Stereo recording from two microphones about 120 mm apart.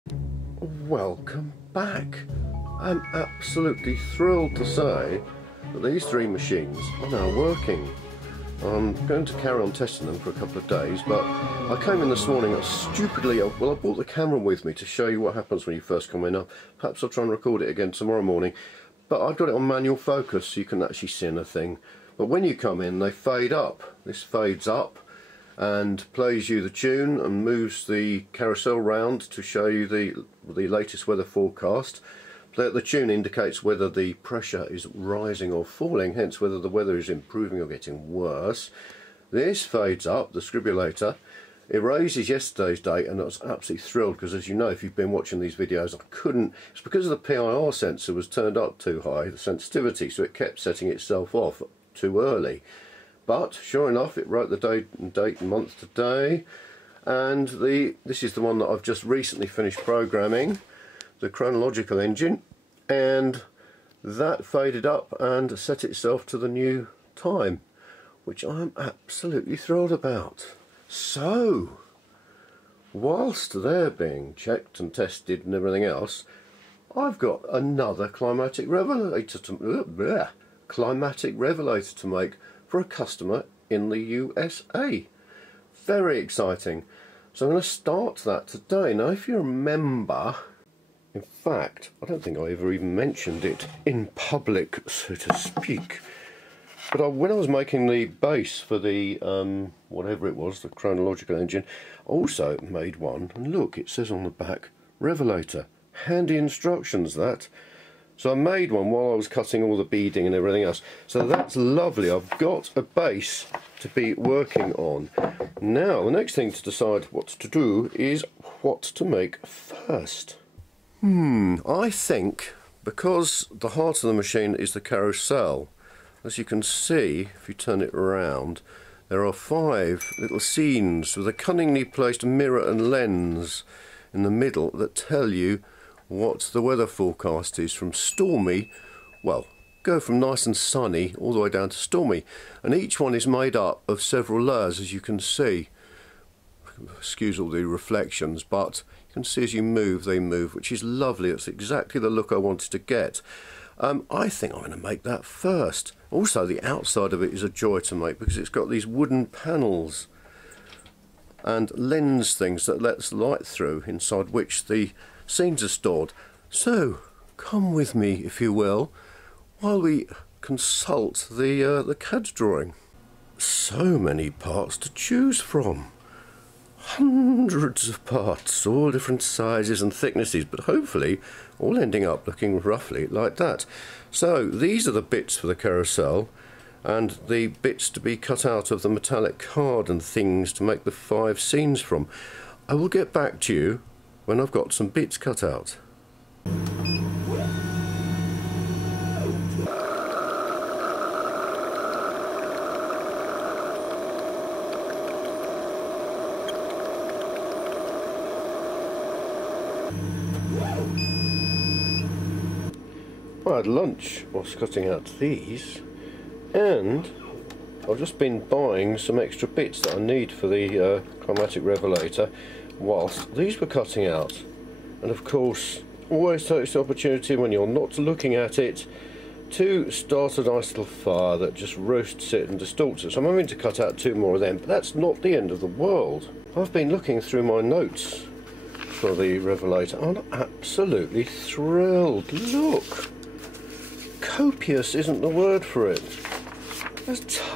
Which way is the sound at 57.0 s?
20° left (ahead or behind).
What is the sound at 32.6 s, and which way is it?
Speech, 20° left (ahead or behind).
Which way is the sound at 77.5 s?
30° left (ahead or behind).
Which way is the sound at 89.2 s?
20° left (ahead or behind).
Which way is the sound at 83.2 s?
15° left (ahead or behind).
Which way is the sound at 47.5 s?
Centre (ahead or behind).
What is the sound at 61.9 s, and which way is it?
Speech, 5° left (ahead or behind).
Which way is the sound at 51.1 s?
5° right (ahead or behind).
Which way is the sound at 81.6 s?
35° left (ahead or behind).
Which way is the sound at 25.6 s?
30° left (ahead or behind).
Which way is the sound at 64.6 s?
20° left (ahead or behind).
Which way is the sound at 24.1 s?
30° left (ahead or behind).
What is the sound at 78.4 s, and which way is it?
Speech, 30° left (ahead or behind).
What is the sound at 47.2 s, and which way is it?
Speech, 25° left (ahead or behind).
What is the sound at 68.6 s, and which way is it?
Speech, centre (ahead or behind).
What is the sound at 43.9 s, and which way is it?
Speech, 20° left (ahead or behind).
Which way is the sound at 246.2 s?
5° right (ahead or behind).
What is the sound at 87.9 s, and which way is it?
Speech, 30° left (ahead or behind).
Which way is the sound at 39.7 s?
20° left (ahead or behind).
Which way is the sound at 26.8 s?
20° left (ahead or behind).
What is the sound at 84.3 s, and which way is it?
Speech, 30° left (ahead or behind).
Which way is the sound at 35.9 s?
5° left (ahead or behind).